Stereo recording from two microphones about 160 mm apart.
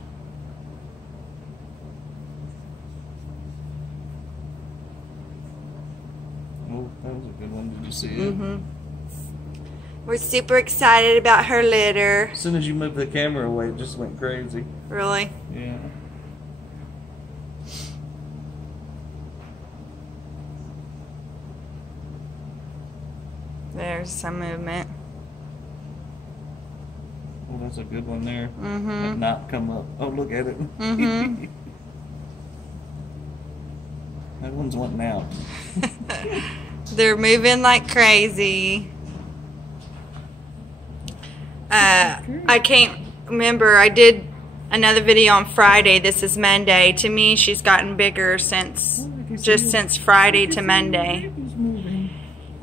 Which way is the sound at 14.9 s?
5° right (ahead or behind).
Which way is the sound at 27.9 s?
90° left.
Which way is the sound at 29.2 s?
90° left.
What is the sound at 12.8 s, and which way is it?
Speech, 10° left (ahead or behind).